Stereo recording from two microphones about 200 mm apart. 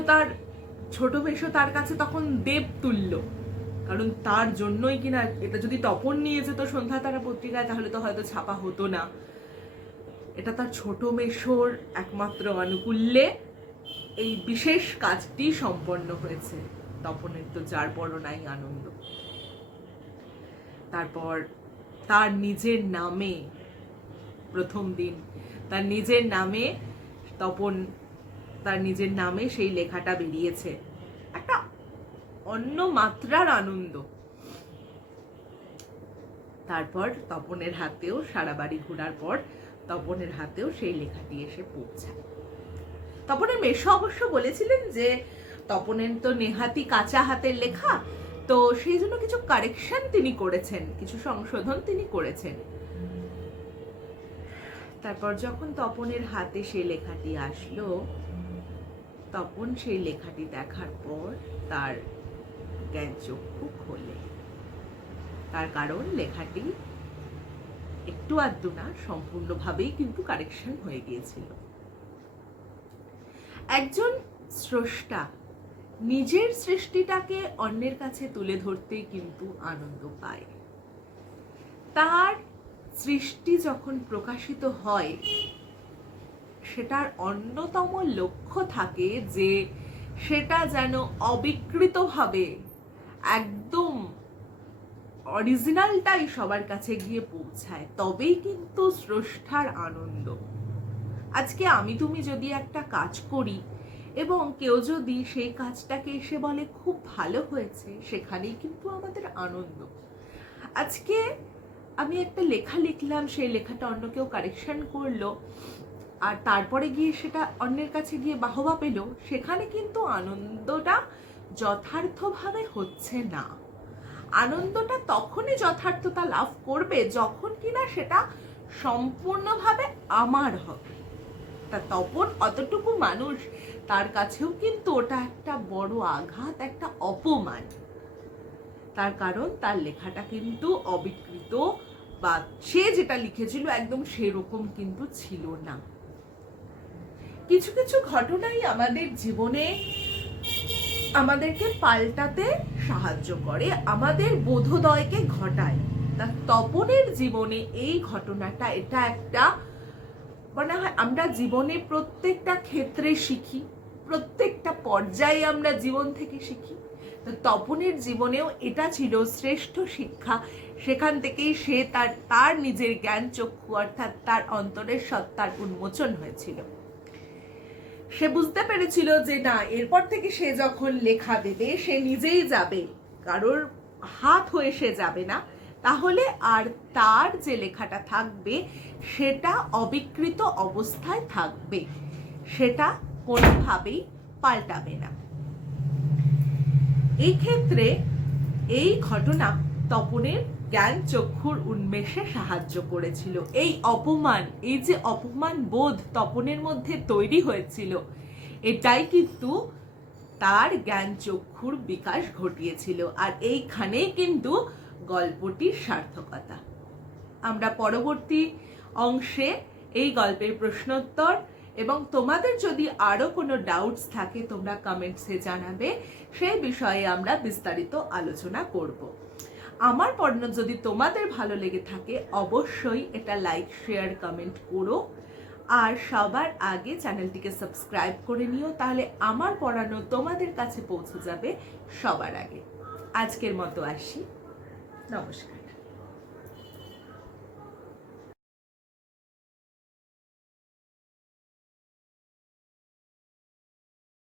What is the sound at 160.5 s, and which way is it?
A woman's voice, 10° right (ahead or behind).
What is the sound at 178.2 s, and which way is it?
A woman's voice, 10° right (ahead or behind).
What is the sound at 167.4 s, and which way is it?
A woman's voice, 10° right (ahead or behind).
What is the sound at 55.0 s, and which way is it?
A woman's voice, 10° right (ahead or behind).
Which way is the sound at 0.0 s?
5° right (ahead or behind).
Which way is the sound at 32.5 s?
5° right (ahead or behind).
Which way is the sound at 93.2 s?
10° right (ahead or behind).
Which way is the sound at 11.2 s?
10° right (ahead or behind).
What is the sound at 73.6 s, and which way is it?
A woman's voice, 10° right (ahead or behind).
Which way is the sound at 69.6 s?
10° right (ahead or behind).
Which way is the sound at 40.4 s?
5° right (ahead or behind).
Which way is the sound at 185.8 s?
10° right (ahead or behind).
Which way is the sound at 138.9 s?
5° right (ahead or behind).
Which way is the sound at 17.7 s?
10° right (ahead or behind).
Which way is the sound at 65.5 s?
5° right (ahead or behind).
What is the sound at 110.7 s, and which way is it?
A woman's voice, 10° right (ahead or behind).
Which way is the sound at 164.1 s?
10° right (ahead or behind).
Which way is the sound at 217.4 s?
10° right (ahead or behind).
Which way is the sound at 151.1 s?
10° right (ahead or behind).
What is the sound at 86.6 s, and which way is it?
A woman's voice, 5° right (ahead or behind).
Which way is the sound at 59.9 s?
5° right (ahead or behind).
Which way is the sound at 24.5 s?
10° right (ahead or behind).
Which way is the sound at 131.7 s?
10° right (ahead or behind).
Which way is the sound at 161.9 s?
10° right (ahead or behind).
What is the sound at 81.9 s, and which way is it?
A woman's voice, 10° right (ahead or behind).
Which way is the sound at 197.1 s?
10° right (ahead or behind).